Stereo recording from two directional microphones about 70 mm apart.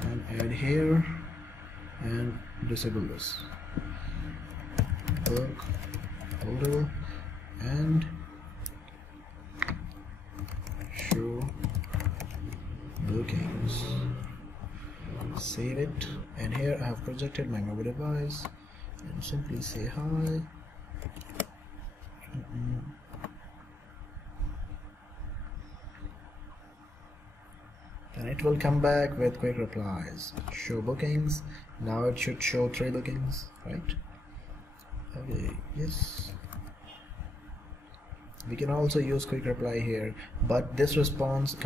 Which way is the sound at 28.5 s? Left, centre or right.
Centre.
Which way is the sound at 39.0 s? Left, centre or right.
Centre.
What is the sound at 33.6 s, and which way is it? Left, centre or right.
A man's voice, right.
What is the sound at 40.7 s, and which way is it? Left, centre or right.
Speech, centre.